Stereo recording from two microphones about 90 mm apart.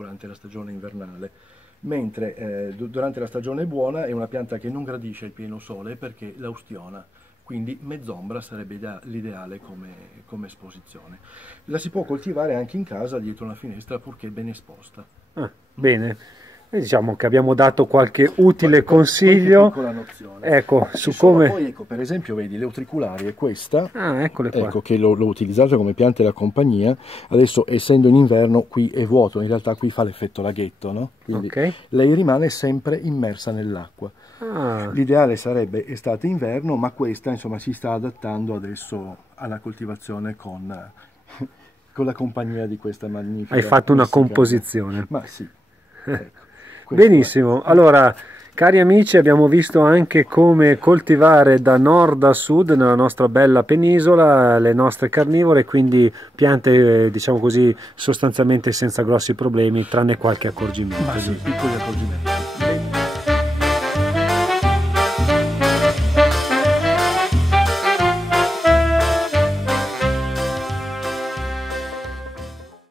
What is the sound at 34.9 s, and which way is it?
Speech, 30° left (ahead or behind).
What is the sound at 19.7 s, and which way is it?
Speech, 20° right (ahead or behind).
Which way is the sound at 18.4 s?
40° right (ahead or behind).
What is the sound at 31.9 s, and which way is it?
Speech, 60° left (ahead or behind).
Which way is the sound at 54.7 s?
25° right (ahead or behind).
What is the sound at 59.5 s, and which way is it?
Speech, 80° right.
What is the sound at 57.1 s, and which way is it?
Speech, 35° right (ahead or behind).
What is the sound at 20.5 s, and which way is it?
Speech, 35° right (ahead or behind).